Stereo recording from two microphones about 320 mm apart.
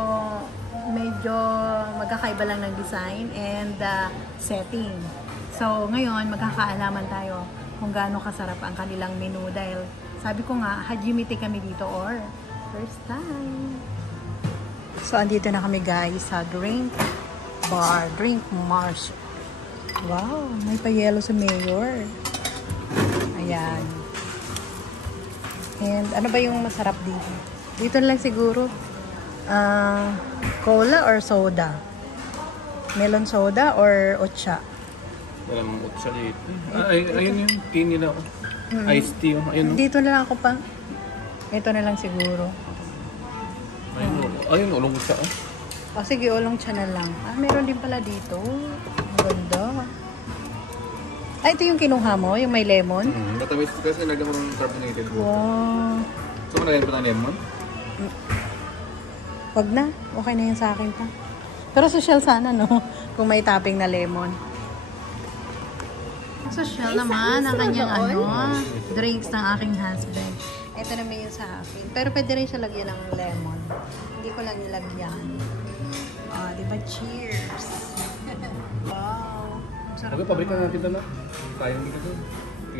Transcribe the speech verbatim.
medyo magkakaiba lang ng design and uh, setting. So ngayon magkakaalaman tayo kung gaano kasarap ang kanilang menu dahil sabi ko nga hajimite kami dito or first time. So andito na kami guys sa drink bar, drink mars. Wow, may pa-yellow sa mayor. Ayan. And ano ba yung masarap dito? Dito lang siguro uh, cola or soda? Melon soda or otsa? Wala mong otsa dito. Ay, ayun yung tea nila. Mm-hmm. Iced tea. Ayun. Dito na lang ako pa. Ito na lang siguro. Ayun, oh. Ayun ulong otsa. O oh, sige, ulong tsa na lang. Ah, meron din pala dito. Maganda. Ah, ito yung kinuha mo? Yung may lemon? Mm, matamis kasi nilagyan ko ng carbonated water. Wow. So, malagyan pa ng lemon? Mm. Wag na. Okay na yan sa akin pa. Pero social sana, no? Kung may topping na lemon. Social naman ang kanyang ano, drinks ng aking husband. Ito naman yung sa akin. Pero pwede rin siya lagyan ng lemon. Hindi ko lang nilagyan. Ah, diba? Cheers! Wow! Sabi, pabrikan natin ito na. Sayang dito.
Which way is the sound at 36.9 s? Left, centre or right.
Left.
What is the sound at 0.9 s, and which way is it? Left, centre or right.
A woman's voice, centre.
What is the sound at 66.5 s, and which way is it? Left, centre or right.
A woman's voice, centre.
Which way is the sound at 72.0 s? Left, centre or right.
Centre.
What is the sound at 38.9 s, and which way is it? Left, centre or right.
Speech, left.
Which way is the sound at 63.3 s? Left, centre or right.
Centre.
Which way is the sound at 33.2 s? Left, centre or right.
Centre.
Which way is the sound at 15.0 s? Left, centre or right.
Centre.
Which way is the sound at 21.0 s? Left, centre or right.
Centre.